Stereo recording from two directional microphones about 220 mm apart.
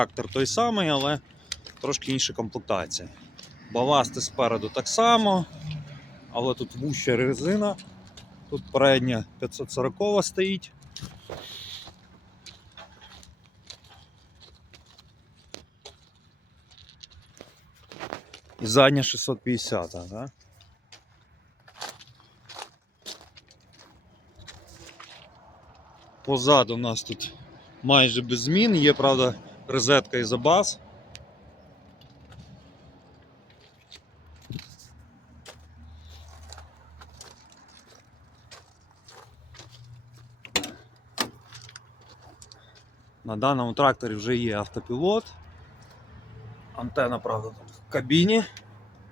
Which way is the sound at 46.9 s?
5° left (ahead or behind).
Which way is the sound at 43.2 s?
15° left (ahead or behind).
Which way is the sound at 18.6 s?
10° left (ahead or behind).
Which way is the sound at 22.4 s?
15° right (ahead or behind).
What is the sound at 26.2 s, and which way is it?
A man's voice, 15° left (ahead or behind).